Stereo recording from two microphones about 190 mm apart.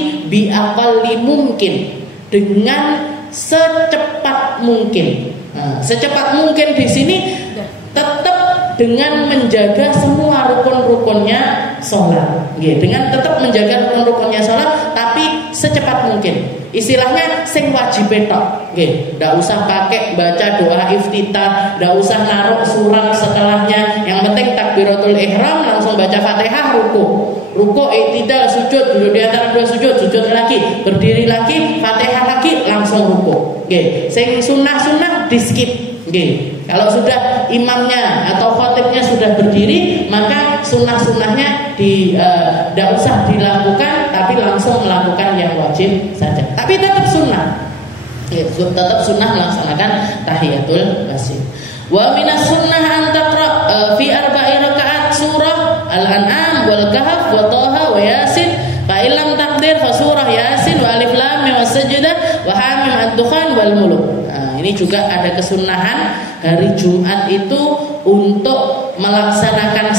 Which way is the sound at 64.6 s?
40° left (ahead or behind).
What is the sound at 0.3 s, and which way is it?
A woman's voice, 40° left (ahead or behind).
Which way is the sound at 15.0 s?
40° left (ahead or behind).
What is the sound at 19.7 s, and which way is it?
A woman's voice, 45° left (ahead or behind).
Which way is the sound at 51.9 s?
35° left (ahead or behind).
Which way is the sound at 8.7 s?
40° left (ahead or behind).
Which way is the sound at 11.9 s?
40° left (ahead or behind).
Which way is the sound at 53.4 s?
40° left (ahead or behind).